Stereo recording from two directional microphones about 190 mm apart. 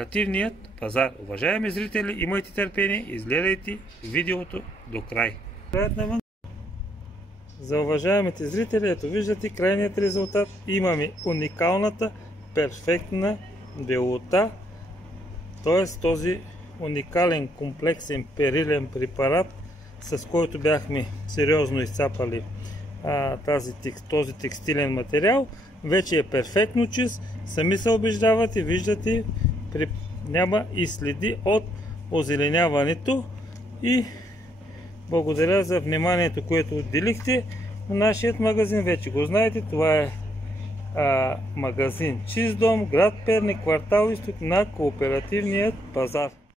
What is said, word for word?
Кооперативният пазар. Уважаеми зрители, имайте търпение, изгледайте видеото до край. За уважаемите зрители, ето виждате крайният резултат. Имаме уникалната, перфектна белота, т.е. този уникален комплексен перилен препарат, с който бяхме сериозно изцапали а, тази, този текстилен материал. Вече е перфектно чист, сами се убеждавате, виждате, при... няма и следи от озеленяването. И благодаря за вниманието, което отделихте. В нашият магазин вече го знаете, това е а, магазин Чист дом, град Перник, квартал Изток, на Кооперативният пазар.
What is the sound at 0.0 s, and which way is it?
A man's voice, 5° left (ahead or behind).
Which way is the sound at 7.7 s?
15° left (ahead or behind).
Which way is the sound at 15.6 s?
20° left (ahead or behind).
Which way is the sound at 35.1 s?
20° left (ahead or behind).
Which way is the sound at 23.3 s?
20° left (ahead or behind).